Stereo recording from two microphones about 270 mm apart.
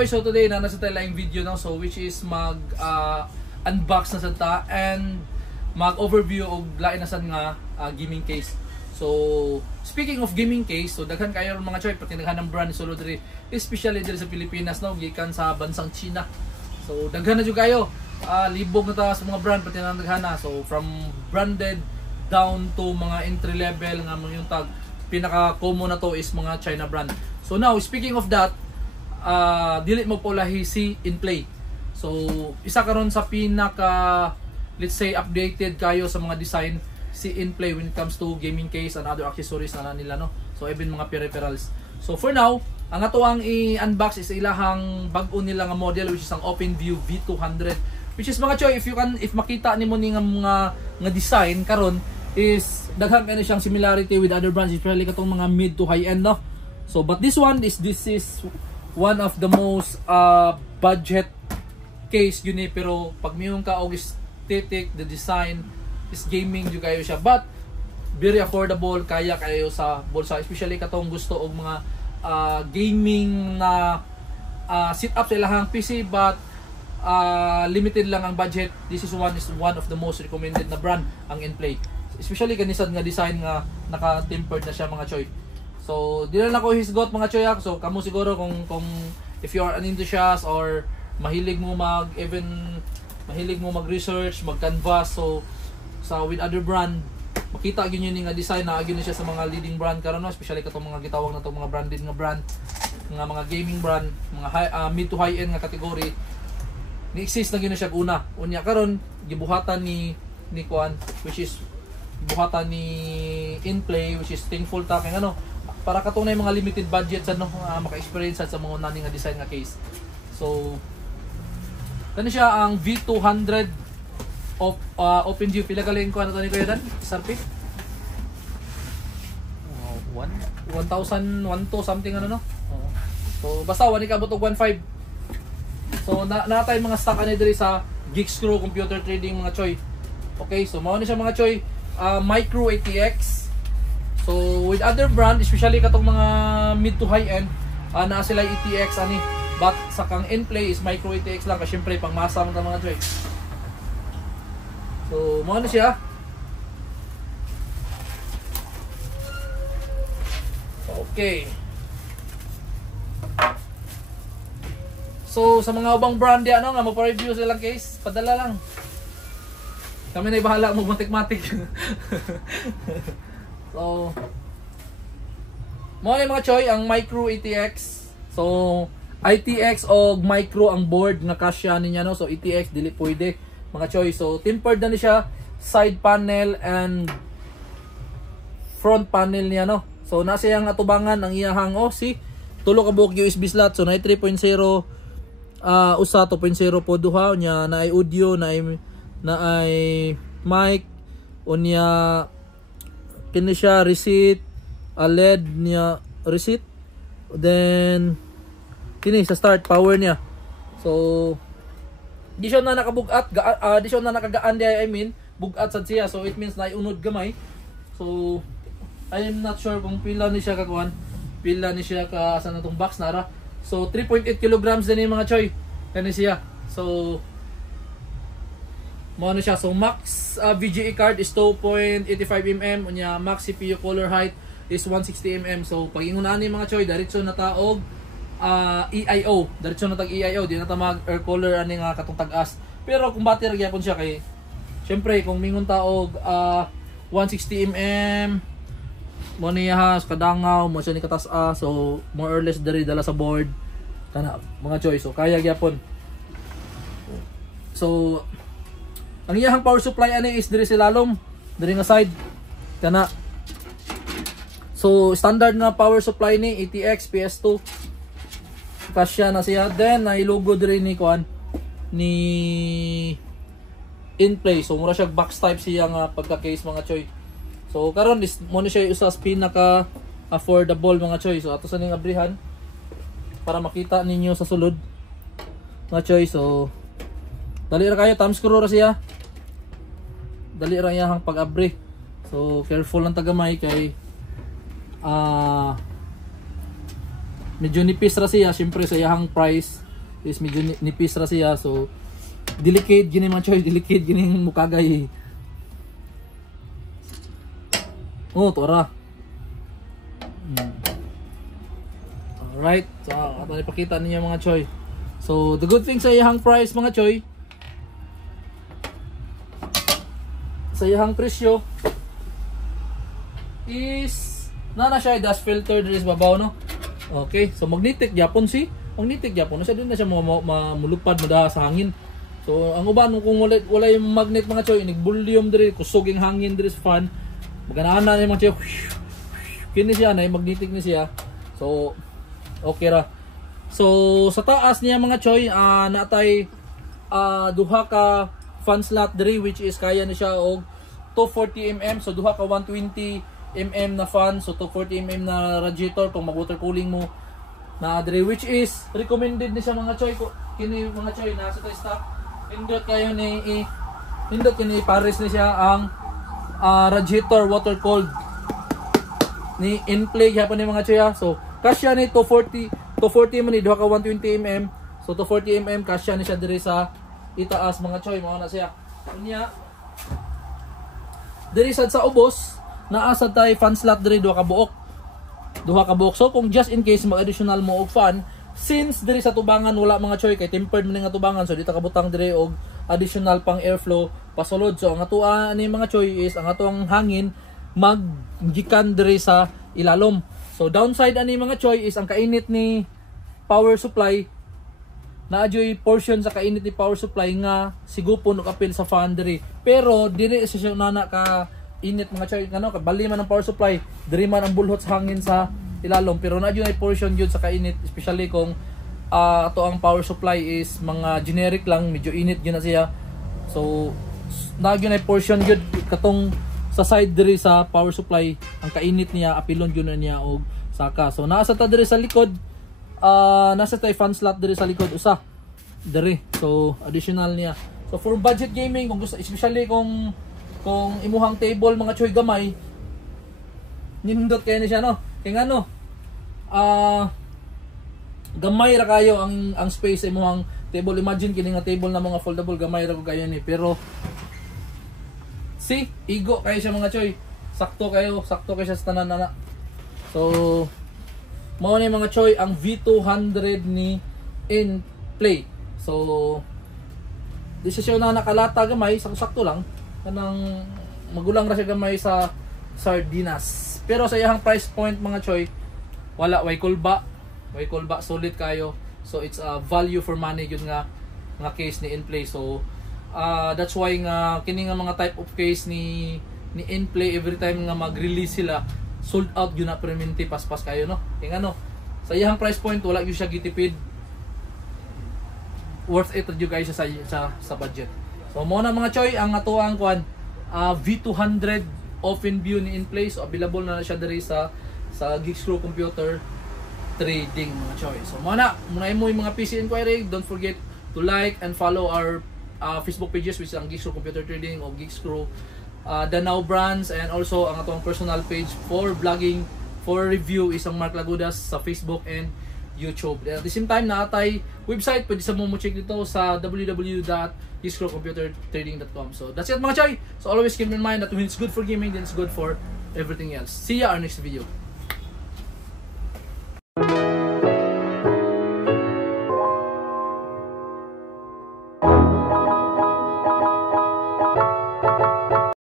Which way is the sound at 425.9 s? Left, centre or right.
Centre.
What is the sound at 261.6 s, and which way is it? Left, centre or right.
Speech, centre.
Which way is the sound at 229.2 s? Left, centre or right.
Right.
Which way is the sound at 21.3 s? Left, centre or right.
Centre.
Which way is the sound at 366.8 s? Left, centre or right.
Centre.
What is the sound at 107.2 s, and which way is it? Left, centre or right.
Speech, centre.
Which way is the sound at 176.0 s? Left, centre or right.
Centre.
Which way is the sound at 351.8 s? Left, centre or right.
Centre.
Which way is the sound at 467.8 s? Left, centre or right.
Centre.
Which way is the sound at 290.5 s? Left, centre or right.
Centre.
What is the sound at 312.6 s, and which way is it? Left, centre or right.
Speech, left.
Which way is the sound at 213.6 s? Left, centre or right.
Centre.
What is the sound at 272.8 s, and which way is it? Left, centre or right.
Speech, centre.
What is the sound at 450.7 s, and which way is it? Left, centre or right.
Speech, centre.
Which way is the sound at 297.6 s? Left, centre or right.
Centre.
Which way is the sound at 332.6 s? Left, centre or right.
Left.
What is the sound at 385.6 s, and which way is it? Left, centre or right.
Speech, left.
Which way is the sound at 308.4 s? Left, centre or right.
Centre.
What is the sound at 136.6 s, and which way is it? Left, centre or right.
Speech, centre.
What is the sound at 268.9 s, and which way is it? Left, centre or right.
Speech, centre.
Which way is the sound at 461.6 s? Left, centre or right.
Centre.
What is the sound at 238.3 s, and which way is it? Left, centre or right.
Speech, right.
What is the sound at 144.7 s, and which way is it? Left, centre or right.
Speech, centre.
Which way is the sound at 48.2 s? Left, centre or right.
Centre.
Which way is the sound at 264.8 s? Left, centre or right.
Centre.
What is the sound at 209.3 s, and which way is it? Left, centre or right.
Speech, centre.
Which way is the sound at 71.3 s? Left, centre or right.
Centre.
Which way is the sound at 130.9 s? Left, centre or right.
Centre.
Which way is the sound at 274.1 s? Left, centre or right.
Centre.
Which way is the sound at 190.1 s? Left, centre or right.
Centre.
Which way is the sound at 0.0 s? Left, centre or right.
Centre.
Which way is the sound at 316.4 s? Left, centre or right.
Left.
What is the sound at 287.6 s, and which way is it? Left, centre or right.
Speech, centre.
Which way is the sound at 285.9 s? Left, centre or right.
Centre.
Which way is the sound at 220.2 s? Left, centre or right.
Centre.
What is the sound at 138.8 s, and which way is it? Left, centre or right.
Speech, centre.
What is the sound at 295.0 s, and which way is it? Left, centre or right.
Speech, left.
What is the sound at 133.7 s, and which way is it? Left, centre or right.
Speech, centre.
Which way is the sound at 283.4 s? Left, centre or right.
Centre.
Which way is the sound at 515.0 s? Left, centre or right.
Centre.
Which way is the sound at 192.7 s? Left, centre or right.
Centre.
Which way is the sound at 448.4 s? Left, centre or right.
Centre.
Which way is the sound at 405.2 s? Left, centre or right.
Centre.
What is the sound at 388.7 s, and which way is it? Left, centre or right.
A man's voice, left.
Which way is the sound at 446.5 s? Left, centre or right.
Centre.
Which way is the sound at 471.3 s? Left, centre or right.
Centre.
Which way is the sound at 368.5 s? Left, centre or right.
Centre.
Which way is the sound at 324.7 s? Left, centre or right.
Left.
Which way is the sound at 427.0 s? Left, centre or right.
Left.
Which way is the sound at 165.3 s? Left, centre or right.
Centre.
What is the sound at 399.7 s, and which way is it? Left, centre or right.
A man's voice, centre.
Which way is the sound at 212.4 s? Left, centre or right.
Centre.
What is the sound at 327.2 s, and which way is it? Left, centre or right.
Speech, left.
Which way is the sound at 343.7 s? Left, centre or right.
Left.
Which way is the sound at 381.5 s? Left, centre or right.
Centre.